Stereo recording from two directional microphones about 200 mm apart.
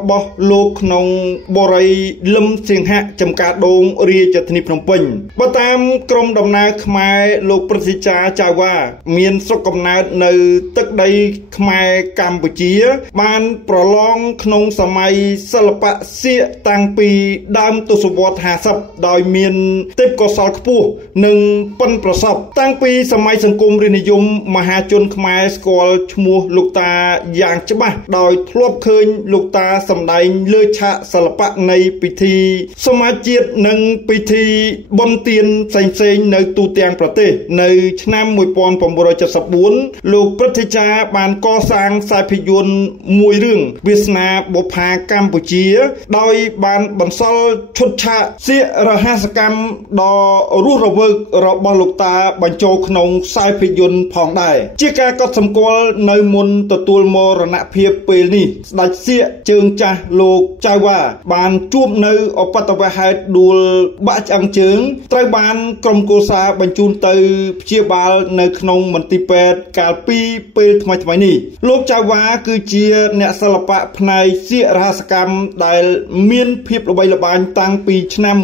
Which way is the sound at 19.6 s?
35° left (ahead or behind).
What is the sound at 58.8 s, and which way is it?
Speech, 35° left (ahead or behind).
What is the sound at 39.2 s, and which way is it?
Speech, 40° left (ahead or behind).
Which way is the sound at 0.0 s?
40° left (ahead or behind).